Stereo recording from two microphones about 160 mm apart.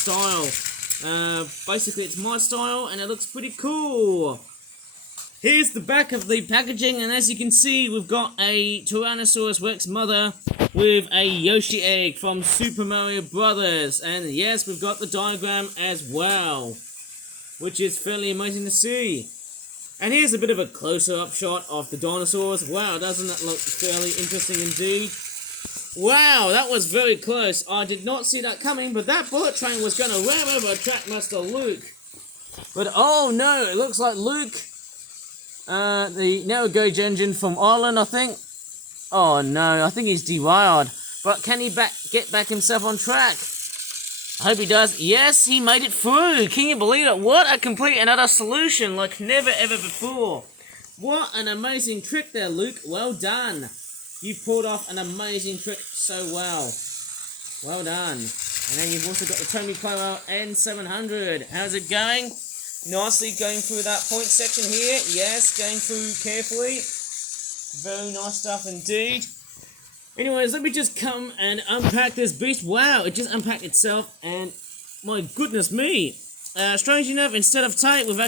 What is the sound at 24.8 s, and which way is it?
Speech, 25° right (ahead or behind).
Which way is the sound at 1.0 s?
30° right (ahead or behind).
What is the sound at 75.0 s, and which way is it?
Speech, 40° right (ahead or behind).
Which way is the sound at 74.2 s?
20° right (ahead or behind).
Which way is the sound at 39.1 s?
20° right (ahead or behind).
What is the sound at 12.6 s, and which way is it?
Speech, 35° right (ahead or behind).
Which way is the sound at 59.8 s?
20° right (ahead or behind).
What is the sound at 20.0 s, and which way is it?
Speech, 25° right (ahead or behind).